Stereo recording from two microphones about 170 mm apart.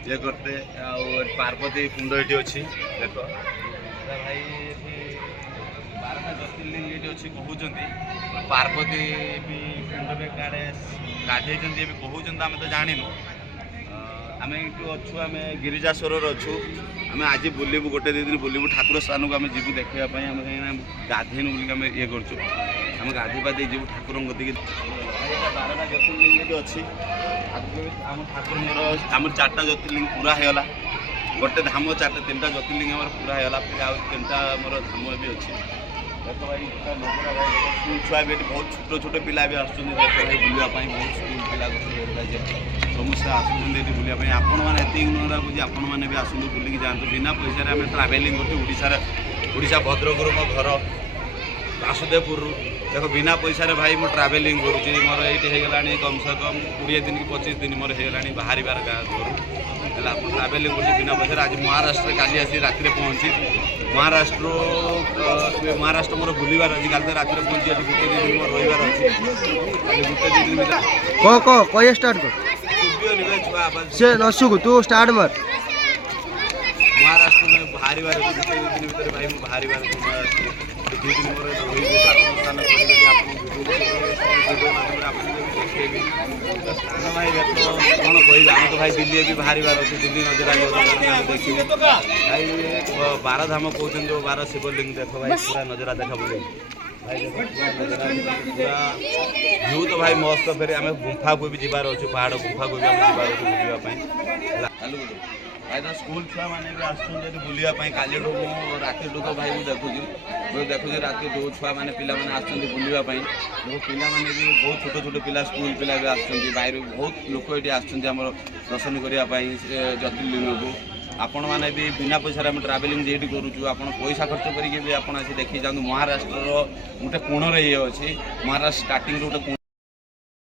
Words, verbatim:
ये करते पार्वती कुंड ये अच्छी देख भाई बारटा ज्योतिर्लिंग ये अच्छी कहते पार्वती भी कुंड में काड़े गाधे भी कहते आम तो जाणीनु आम ये अच्छु आम गिरिजास्वर अच्छु आम आज बुलू गोटे दिन बुलू ठाकुर स्थान को आम जीवु देखापी आम कहीं गाधेनु बोल ये करें गाधे पाधे जीव ठाकुर गति बारटा ज्योतिर्लिंग ये अच्छी आम ठाकुर आम चार्टा ज्योतिर्लिंग पूरा होगा गोटे धाम चार्टा तीन ज्योतिर्लिंग आम पूरा होगा फिर आउ तीन मोर धाम भी अच्छी देख भाई स्कूल छुआ भी बहुत छोट छोट पिला भी आसुँच बुलापाई बहुत स्कूल पिला समस्ते आसुँच बुलापाई आपण मैंने एतिक नुरा बुझे आपण मैंने भी आसतु बुलिक जातु बिना पैसा आम ट्राभेलिंग कर ओडिशा भद्रक मो घर वासुदेवपुर देख बिना पैसा भाई मो ट्राभेलिंग करुँची मोर ये कम से कम कोड़े दिन कि पच्चीस दिन मोर होगा बाहर बार घर ट्राभेलिंग कर बिना पैसा आज महाराष्ट्र काली आसी राति पहुँची महाराष्ट्र महाराष्ट्र मोर बुलवार आज कल राति पहुँची आज गोटे दिन मोर रही अच्छी गोटे दिन कह कह कह स्टार्ट कर से नसुक तू स्टार्ट मार महाराष्ट्र में बाहर बार गोटे दिन भर भाई मुझे बाहर बार महाराष्ट्र दुई दिन मोर स्थान देखेबी स्थान भाई कौन कह आम तो भाई दिल्ली भी बाहर बार अच्छे दिल्ली नजर देखिए भाई बार धाम कहते जो बार शिवलिंग देख भाई पूरा नजरा देखा बोले भाई व्यू तो भाई मस्त फेर आम गुंफा को भी जीवार अच्छे पहाड़ गुंफा को भी आम जीवार अच्छे बुलापाई भाई तो स्कूल छुआ मैंने भी आसुँच बुलापाई काली राति तो भाई मुझे देखुची मुझे देखुची राति दो छुआ मैंने पिला मैंने आसुँच बुलापाई पिला मैंने भी बहुत छोट छोट पिला स्कूल पिला भी आसुँच बाहर बहुत लोक ये आसुँच आम दर्शन करने ज्योतिर्लिंग को आपण मैंने भी बिना पैसा आम ट्राभेलिंग जेटी करूँ आप पैसा खर्च करके भी आप देखी जाऊँ महाराष्ट्र गोटे कोण ये अच्छी महाराष्ट्र स्टार्टिंग गोटे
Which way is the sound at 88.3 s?
80° left.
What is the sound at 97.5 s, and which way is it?
Speech, 60° left (ahead or behind).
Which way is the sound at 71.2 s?
10° left (ahead or behind).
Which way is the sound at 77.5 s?
80° left.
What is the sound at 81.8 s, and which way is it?
A child's voice, 60° left (ahead or behind).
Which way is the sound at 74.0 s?
Centre (ahead or behind).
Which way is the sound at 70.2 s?
20° right (ahead or behind).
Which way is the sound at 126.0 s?
20° left (ahead or behind).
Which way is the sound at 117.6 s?
15° left (ahead or behind).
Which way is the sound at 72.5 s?
90° left.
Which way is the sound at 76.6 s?
80° left.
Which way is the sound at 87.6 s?
90° left.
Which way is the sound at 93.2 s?
10° left (ahead or behind).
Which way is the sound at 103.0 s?
70° left (ahead or behind).